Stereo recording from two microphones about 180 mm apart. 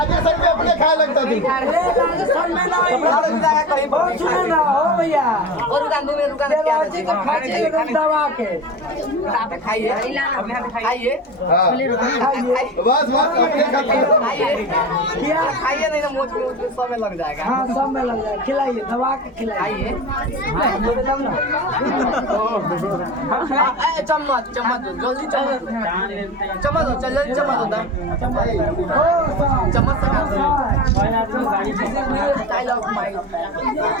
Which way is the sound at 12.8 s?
55° left (ahead or behind).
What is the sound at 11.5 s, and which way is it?
Speech, 70° left (ahead or behind).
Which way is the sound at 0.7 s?
45° left (ahead or behind).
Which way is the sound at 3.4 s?
20° left (ahead or behind).